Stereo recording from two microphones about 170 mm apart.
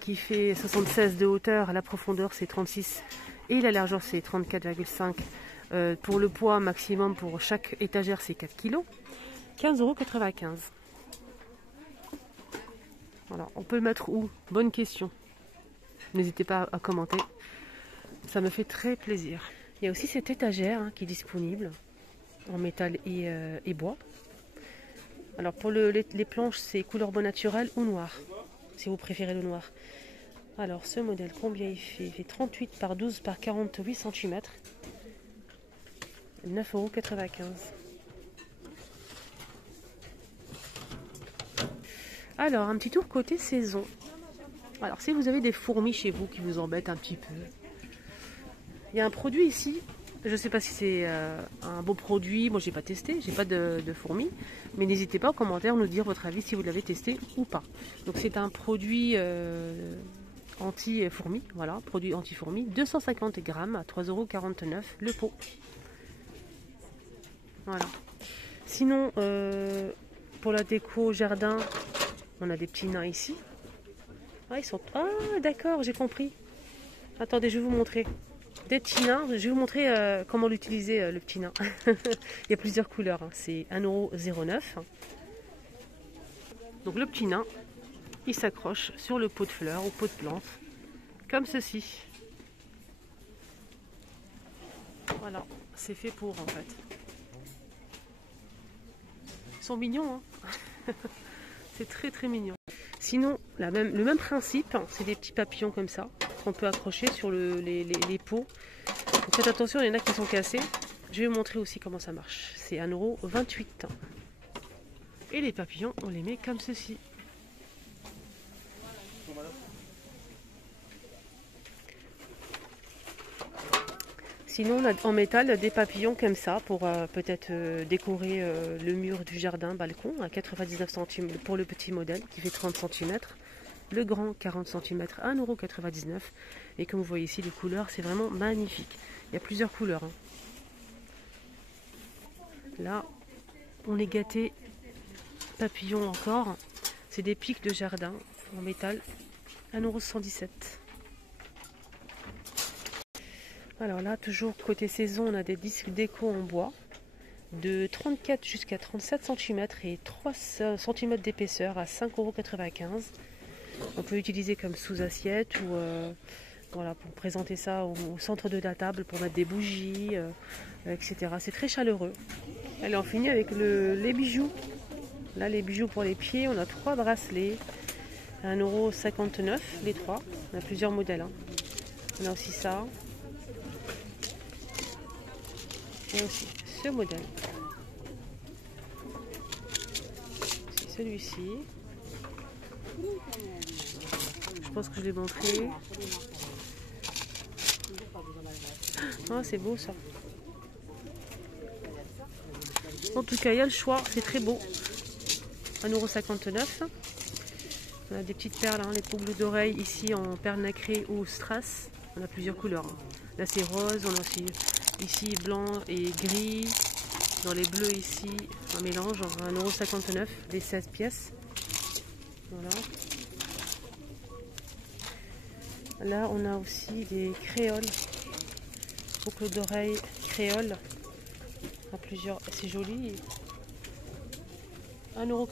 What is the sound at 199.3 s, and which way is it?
Speech, 5° left (ahead or behind).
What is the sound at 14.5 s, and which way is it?
Speech, 30° right (ahead or behind).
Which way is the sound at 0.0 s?
20° right (ahead or behind).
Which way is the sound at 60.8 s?
20° right (ahead or behind).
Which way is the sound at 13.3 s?
5° right (ahead or behind).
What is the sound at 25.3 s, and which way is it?
Speech, 10° right (ahead or behind).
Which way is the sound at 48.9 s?
15° right (ahead or behind).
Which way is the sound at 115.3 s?
5° right (ahead or behind).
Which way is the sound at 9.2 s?
35° right (ahead or behind).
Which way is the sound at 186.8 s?
Centre (ahead or behind).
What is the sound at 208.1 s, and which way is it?
Speech, 5° right (ahead or behind).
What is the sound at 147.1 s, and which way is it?
Speech, 5° right (ahead or behind).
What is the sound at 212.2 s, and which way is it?
Speech, 10° right (ahead or behind).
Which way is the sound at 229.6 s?
5° right (ahead or behind).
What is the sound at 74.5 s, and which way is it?
Speech, 10° right (ahead or behind).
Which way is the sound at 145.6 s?
Centre (ahead or behind).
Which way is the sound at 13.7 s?
15° right (ahead or behind).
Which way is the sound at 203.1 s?
5° right (ahead or behind).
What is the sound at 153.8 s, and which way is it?
Speech, 10° right (ahead or behind).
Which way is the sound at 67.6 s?
15° right (ahead or behind).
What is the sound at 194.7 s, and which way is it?
Speech, 10° left (ahead or behind).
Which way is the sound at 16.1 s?
25° right (ahead or behind).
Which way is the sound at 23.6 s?
10° right (ahead or behind).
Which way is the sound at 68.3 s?
30° right (ahead or behind).